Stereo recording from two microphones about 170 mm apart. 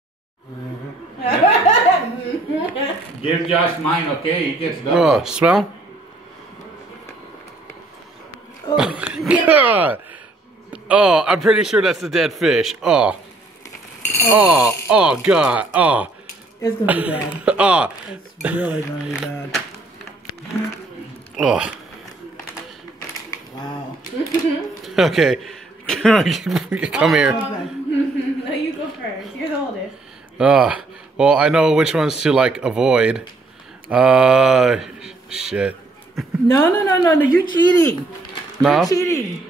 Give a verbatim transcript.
Give Josh mine, okay? He gets double. Oh, smell? Oh. Oh, I'm pretty sure that's the dead fish. Oh. Oh, oh, God. Oh. It's going to be bad. Oh. It's really going to be bad. Oh. Wow. Okay. Come oh, here. Okay. No, you go first. You're the oldest. Uh, well, I know which ones to, like, avoid. Uh, shit. No, no, no, no, no. You're cheating. No? You're cheating.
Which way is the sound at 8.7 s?
5° right (ahead or behind).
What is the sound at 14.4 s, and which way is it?
Speech, centre (ahead or behind).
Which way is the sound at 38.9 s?
20° left (ahead or behind).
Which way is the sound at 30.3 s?
5° right (ahead or behind).